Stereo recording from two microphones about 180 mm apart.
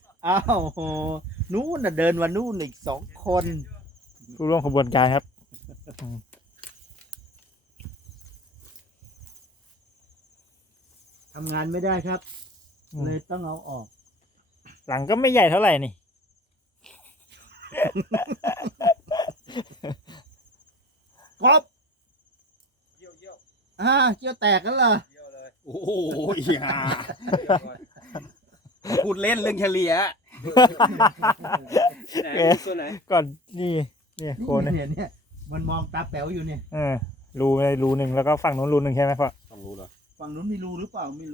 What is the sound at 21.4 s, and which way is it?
Speech, 70° right (ahead or behind).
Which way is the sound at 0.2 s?
15° right (ahead or behind).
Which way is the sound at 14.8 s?
20° left (ahead or behind).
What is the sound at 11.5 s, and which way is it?
Cricket, 65° right (ahead or behind).